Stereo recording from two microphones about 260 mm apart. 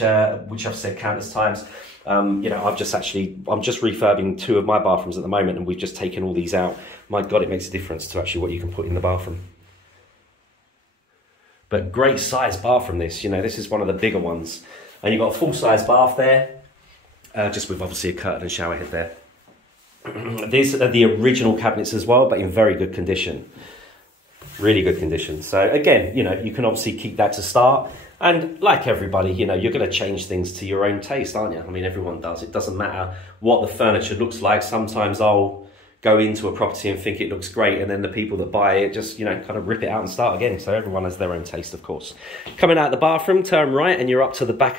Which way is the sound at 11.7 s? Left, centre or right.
Centre.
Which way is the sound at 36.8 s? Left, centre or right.
Centre.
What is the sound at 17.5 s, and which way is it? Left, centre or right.
Speech, centre.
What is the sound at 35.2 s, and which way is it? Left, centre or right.
Speech, centre.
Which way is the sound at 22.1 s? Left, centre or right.
Centre.